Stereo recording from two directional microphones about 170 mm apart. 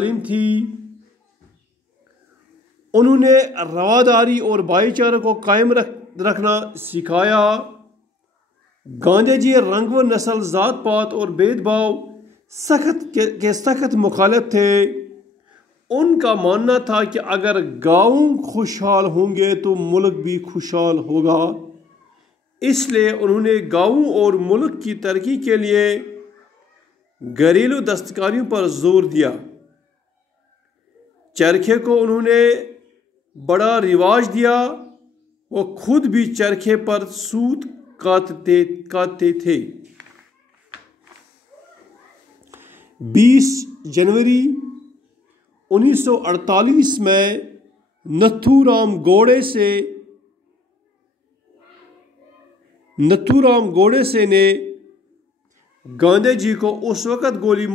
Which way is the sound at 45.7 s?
10° right (ahead or behind).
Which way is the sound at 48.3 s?
65° right (ahead or behind).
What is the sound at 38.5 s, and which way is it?
A man's voice, centre (ahead or behind).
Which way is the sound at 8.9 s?
15° right (ahead or behind).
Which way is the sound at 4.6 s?
55° right (ahead or behind).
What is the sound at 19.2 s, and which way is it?
A man's voice, 20° right (ahead or behind).